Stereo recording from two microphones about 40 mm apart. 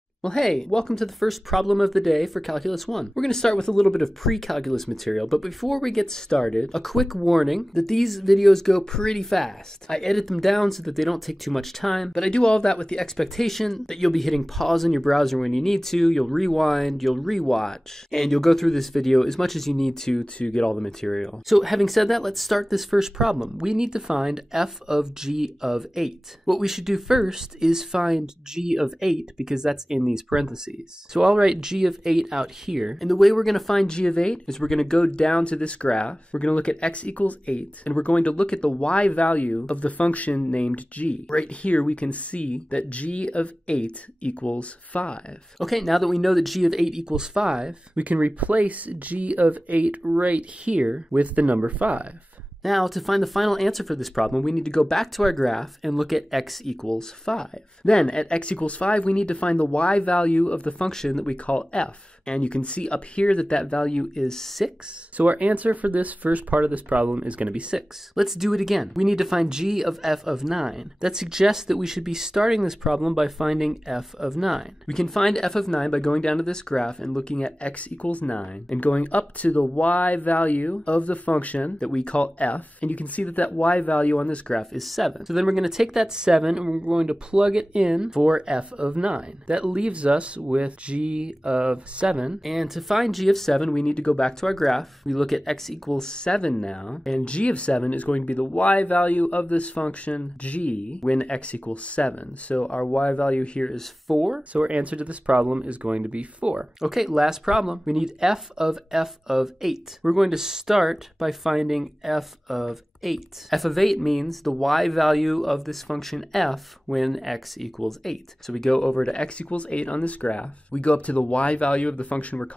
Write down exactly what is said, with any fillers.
Well, hey, welcome to the first problem of the day for Calculus one. We're going to start with a little bit of pre-calculus material, but before we get started, a quick warning that these videos go pretty fast. I edit them down so that they don't take too much time, but I do all of that with the expectation that you'll be hitting pause in your browser when you need to, you'll rewind, you'll rewatch, and you'll go through this video as much as you need to to get all the material. So having said that, let's start this first problem. We need to find f of g of eight. What we should do first is find g of eight, because that's in the these parentheses. So I'll write g of eight out here, and the way we're going to find g of eight is we're going to go down to this graph, we're going to look at x equals eight, and we're going to look at the y value of the function named g. Right here we can see that g of eight equals five. Okay, now that we know that g of eight equals five, we can replace g of eight right here with the number five. Now, to find the final answer for this problem, we need to go back to our graph and look at x equals five. Then, at x equals five, we need to find the y value of the function that we call f. And you can see up here that that value is six. So our answer for this first part of this problem is going to be six. Let's do it again. We need to find g of f of nine. That suggests that we should be starting this problem by finding f of nine. We can find f of nine by going down to this graph and looking at x equals nine and going up to the y value of the function that we call f. And you can see that that y value on this graph is seven. So then we're going to take that seven and we're going to plug it in for f of nine. That leaves us with g of seven. And to find g of seven, we need to go back to our graph. We look at x equals seven now, and g of seven is going to be the y value of this function g when x equals seven. So our y value here is four, so our answer to this problem is going to be four. Okay, last problem. We need f of f of eight. We're going to start by finding f of eight. f of eight means the y value of this function f when x equals eight. So we go over to x equals eight on this graph. We go up to the y value of the function we're calling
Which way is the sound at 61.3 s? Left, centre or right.
Left.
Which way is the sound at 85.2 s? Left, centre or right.
Centre.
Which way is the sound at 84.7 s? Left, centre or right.
Centre.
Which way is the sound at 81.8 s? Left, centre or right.
Left.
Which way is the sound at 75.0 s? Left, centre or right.
Centre.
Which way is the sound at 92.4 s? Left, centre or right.
Centre.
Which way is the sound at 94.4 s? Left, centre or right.
Centre.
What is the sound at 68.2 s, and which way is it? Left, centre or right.
Speech, centre.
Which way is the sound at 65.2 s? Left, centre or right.
Right.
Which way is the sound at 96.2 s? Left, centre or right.
Left.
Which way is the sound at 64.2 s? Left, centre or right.
Centre.